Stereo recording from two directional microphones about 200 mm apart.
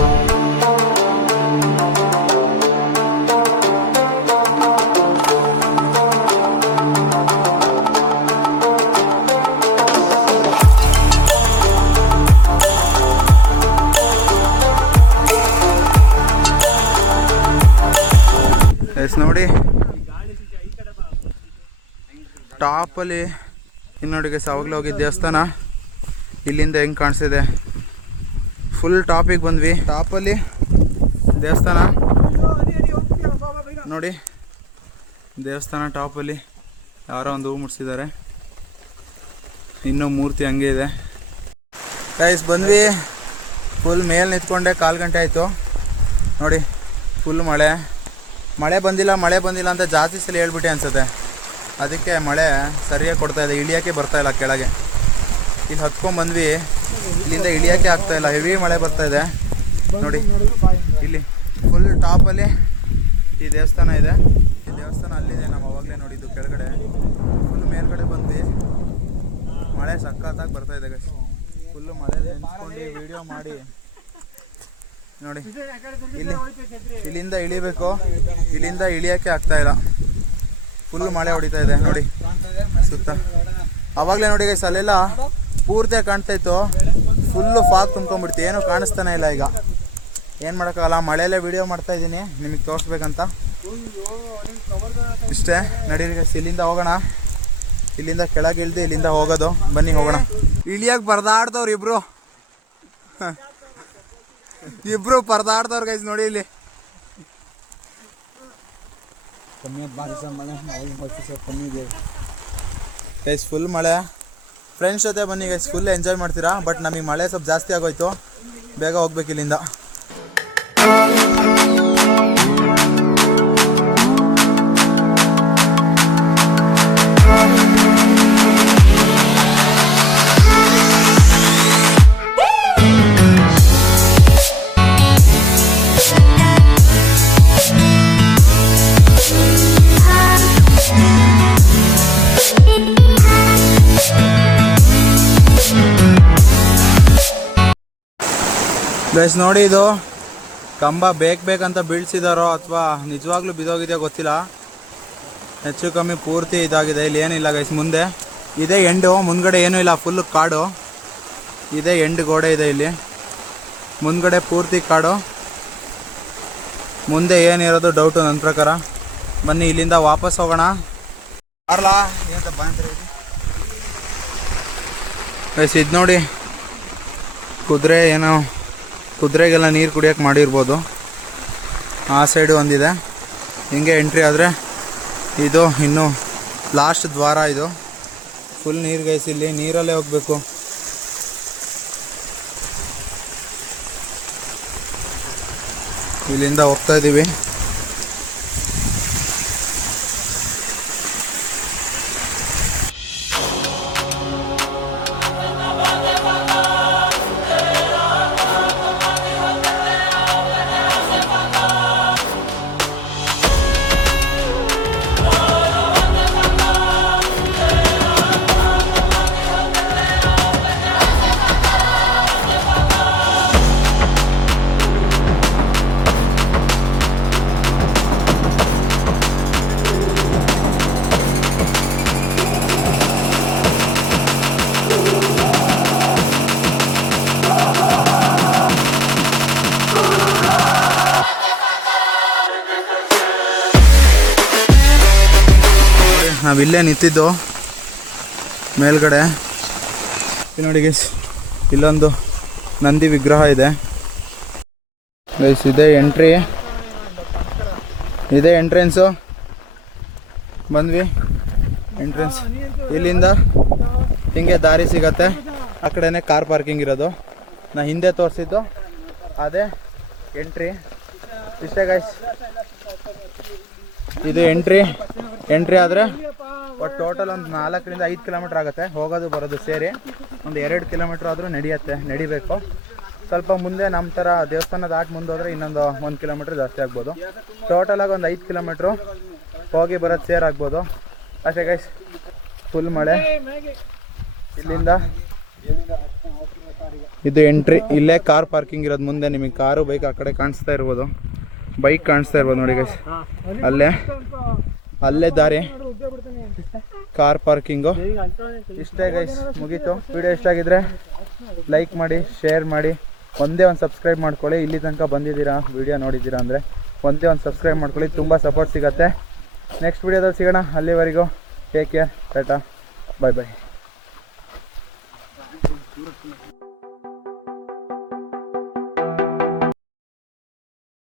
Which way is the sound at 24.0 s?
5° right (ahead or behind).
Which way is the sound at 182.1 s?
20° right (ahead or behind).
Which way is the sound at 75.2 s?
10° right (ahead or behind).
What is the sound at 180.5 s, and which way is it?
Speech, 5° left (ahead or behind).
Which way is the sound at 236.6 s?
Centre (ahead or behind).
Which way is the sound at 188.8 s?
5° right (ahead or behind).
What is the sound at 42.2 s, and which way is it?
Speech, 10° right (ahead or behind).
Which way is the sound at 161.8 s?
Centre (ahead or behind).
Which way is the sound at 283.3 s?
30° left (ahead or behind).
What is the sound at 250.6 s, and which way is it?
Speech, 70° right (ahead or behind).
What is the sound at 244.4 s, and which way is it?
Music, centre (ahead or behind).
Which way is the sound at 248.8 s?
5° right (ahead or behind).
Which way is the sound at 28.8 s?
10° right (ahead or behind).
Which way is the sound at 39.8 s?
5° right (ahead or behind).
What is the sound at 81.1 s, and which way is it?
Speech, 10° right (ahead or behind).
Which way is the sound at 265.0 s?
45° left (ahead or behind).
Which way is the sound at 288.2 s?
5° left (ahead or behind).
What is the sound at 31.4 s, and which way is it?
Speech, 5° right (ahead or behind).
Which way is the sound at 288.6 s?
20° left (ahead or behind).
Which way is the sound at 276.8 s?
15° left (ahead or behind).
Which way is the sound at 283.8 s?
15° left (ahead or behind).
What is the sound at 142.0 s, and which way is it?
Music, centre (ahead or behind).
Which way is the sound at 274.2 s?
10° left (ahead or behind).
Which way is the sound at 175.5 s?
Centre (ahead or behind).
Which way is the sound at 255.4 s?
15° left (ahead or behind).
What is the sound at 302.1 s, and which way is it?
A man's voice, 20° left (ahead or behind).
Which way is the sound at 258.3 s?
15° left (ahead or behind).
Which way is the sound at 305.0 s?
30° left (ahead or behind).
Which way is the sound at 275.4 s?
25° left (ahead or behind).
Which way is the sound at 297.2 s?
25° left (ahead or behind).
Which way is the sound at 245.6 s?
Centre (ahead or behind).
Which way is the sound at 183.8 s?
Centre (ahead or behind).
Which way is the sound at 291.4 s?
10° left (ahead or behind).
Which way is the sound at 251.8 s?
10° right (ahead or behind).